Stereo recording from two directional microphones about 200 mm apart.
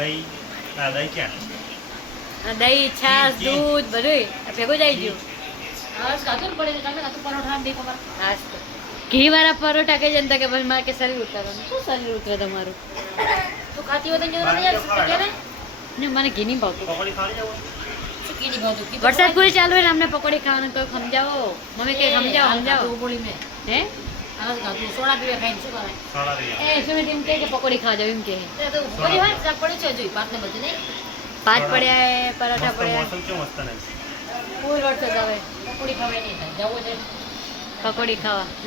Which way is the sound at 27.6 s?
30° left (ahead or behind).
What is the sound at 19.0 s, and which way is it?
Speech, 5° left (ahead or behind).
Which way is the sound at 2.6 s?
10° left (ahead or behind).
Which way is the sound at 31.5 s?
10° left (ahead or behind).